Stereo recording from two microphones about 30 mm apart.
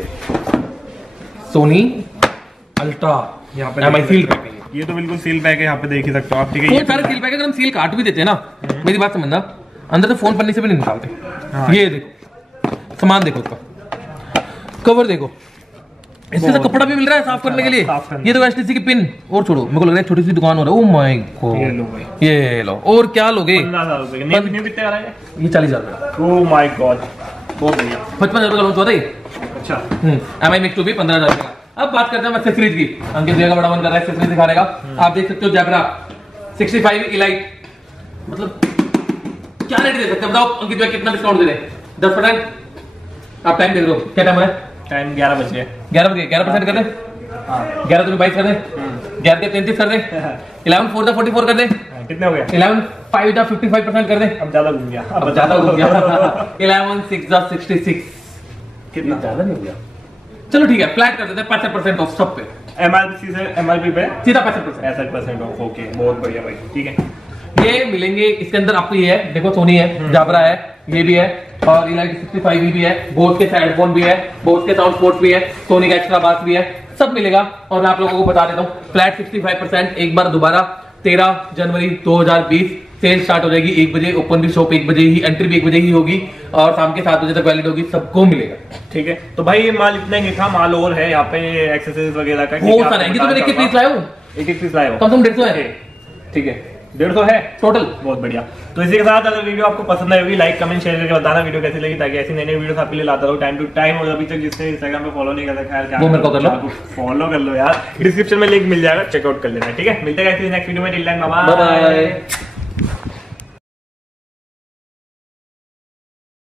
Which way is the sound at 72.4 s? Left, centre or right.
Centre.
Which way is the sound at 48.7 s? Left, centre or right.
Centre.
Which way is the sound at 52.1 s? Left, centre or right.
Centre.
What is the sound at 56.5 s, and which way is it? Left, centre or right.
A man's voice, left.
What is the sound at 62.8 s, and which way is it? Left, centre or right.
Speech, centre.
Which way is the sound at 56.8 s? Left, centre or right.
Centre.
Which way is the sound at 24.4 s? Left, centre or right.
Centre.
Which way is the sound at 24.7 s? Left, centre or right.
Right.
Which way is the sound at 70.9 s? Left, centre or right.
Left.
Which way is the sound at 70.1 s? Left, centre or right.
Centre.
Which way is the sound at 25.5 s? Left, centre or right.
Centre.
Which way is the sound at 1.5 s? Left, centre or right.
Centre.